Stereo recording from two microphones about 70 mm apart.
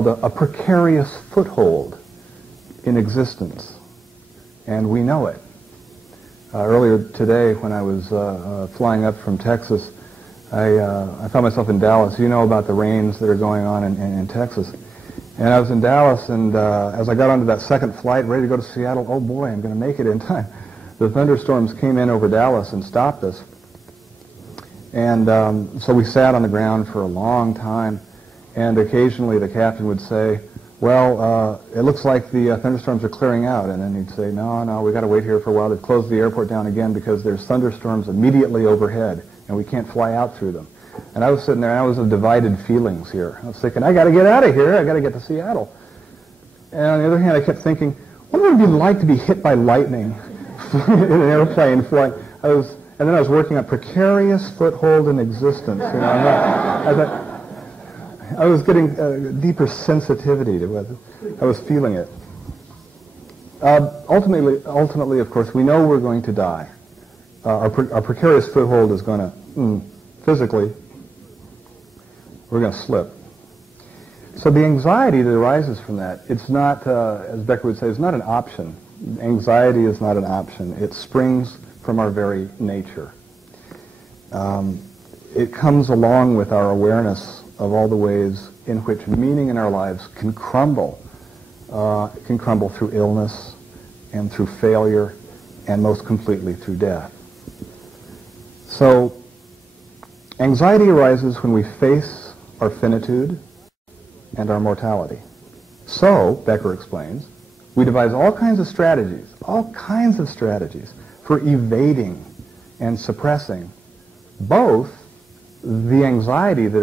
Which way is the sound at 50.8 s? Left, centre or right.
Centre.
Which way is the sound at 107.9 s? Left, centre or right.
Left.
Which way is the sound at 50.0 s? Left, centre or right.
Centre.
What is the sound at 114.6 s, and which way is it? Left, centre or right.
A man's voice, centre.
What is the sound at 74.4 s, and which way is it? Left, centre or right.
Speech, centre.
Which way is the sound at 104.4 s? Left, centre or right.
Centre.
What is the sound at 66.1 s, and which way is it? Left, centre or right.
A man's voice, centre.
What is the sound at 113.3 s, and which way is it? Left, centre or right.
A man's voice, centre.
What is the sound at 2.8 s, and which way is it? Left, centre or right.
A man's voice, centre.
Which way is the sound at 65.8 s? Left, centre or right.
Centre.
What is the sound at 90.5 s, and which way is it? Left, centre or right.
Speech, left.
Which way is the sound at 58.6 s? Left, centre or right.
Centre.